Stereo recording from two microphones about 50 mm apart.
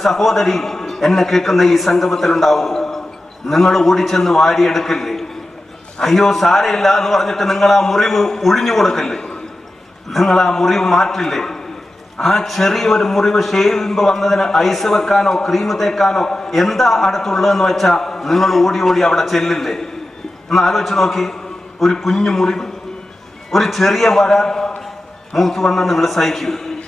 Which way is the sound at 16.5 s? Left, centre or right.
Centre.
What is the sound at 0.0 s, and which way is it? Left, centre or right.
A man's voice, centre.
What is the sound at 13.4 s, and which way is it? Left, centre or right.
A man's voice, centre.